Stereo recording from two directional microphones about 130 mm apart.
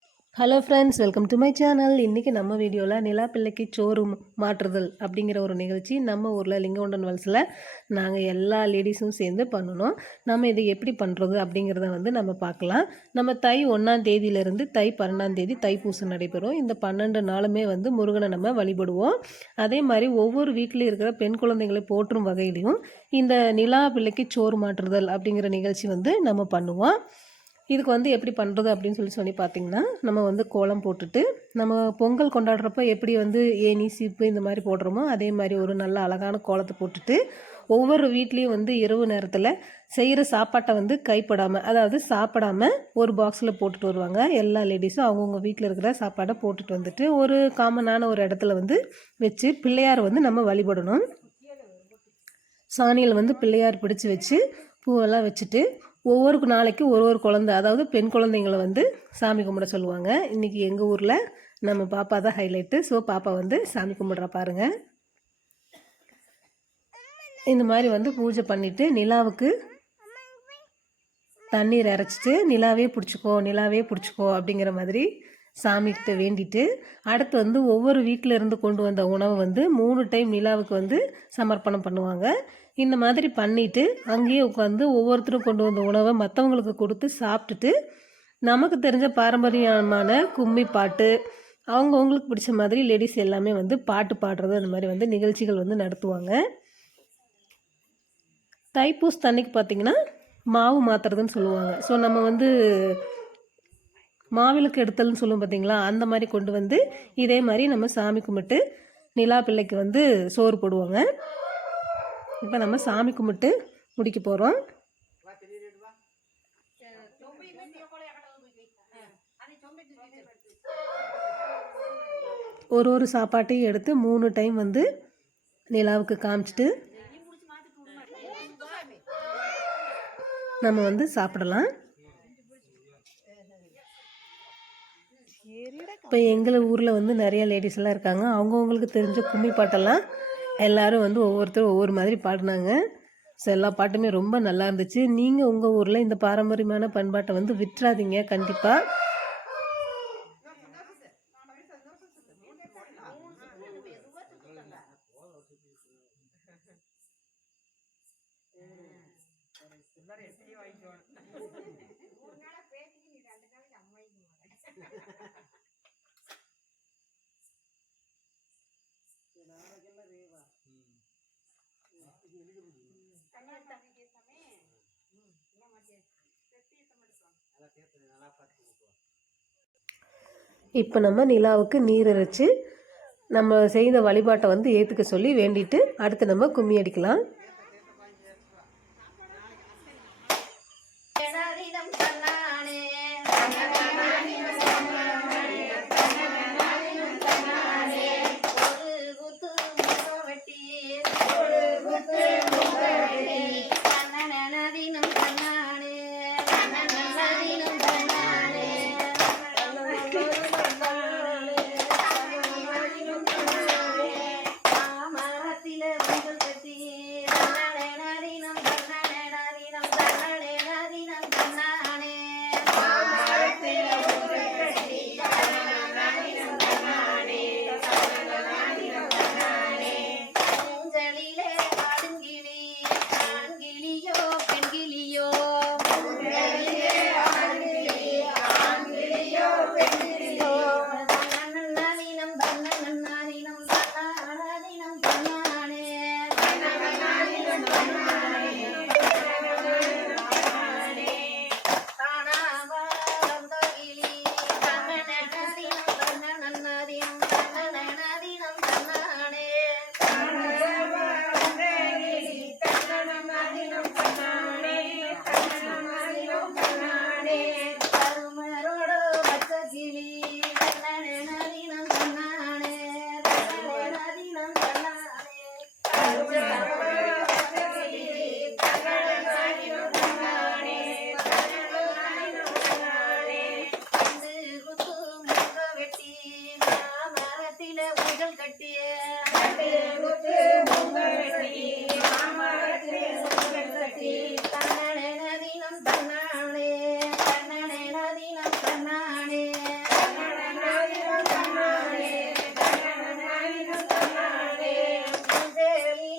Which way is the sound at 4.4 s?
20° right (ahead or behind).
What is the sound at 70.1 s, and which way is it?
Child singing, 15° left (ahead or behind).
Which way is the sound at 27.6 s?
20° right (ahead or behind).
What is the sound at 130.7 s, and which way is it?
A woman's voice, 15° right (ahead or behind).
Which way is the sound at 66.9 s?
85° left.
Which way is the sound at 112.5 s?
15° right (ahead or behind).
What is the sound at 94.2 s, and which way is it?
A woman's voice, 15° right (ahead or behind).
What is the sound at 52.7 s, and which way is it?
A woman's voice, 25° right (ahead or behind).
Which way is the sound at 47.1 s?
15° right (ahead or behind).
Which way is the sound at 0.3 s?
35° right (ahead or behind).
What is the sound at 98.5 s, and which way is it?
A woman's voice, 10° right (ahead or behind).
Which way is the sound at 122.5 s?
20° right (ahead or behind).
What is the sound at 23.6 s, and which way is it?
A woman's voice, 5° right (ahead or behind).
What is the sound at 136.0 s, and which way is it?
A woman's voice, 20° right (ahead or behind).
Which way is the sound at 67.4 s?
20° right (ahead or behind).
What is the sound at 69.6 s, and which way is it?
Babbling, 5° right (ahead or behind).